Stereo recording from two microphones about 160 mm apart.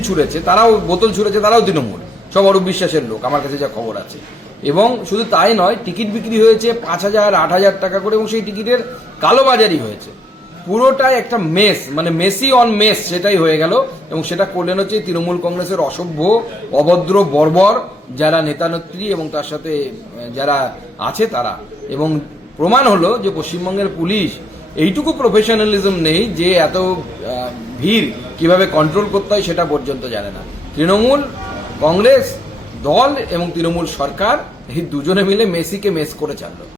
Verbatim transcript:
ছুড়েছে তারাও বোতল ছুড়েছে তারাও তৃণমূল, সব অরূপ বিশ্বাসের লোক আমার কাছে যা খবর আছে। এবং শুধু তাই নয়, টিকিট বিক্রি হয়েছে পাঁচ হাজার আট হাজার টাকা করে এবং সেই টিকিটের কালোবাজারি হয়েছে। পুরোটাই একটা মেস, মানে মেসি অন মেস সেটাই হয়ে গেল। এবং সেটা করলেন হচ্ছে তৃণমূল কংগ্রেসের অসভ্য, অভদ্র, বর্বর যারা নেতানেত্রী এবং তার সাথে যারা আছে তারা। এবং প্রমাণ হলো যে পশ্চিমবঙ্গের পুলিশ এইটুকু প্রফেশনালিজম নেই যে এত ভিড় কিভাবে কন্ট্রোল করতে হয় সেটা পর্যন্ত জানে না। তৃণমূল কংগ্রেস দল এবং তৃণমূল সরকার এই দুজনে মিলে মেসিকে মেস করে চাললো।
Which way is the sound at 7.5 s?
15° left (ahead or behind).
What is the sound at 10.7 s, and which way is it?
A man's voice, 15° left (ahead or behind).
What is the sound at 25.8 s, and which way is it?
Speech, 45° left (ahead or behind).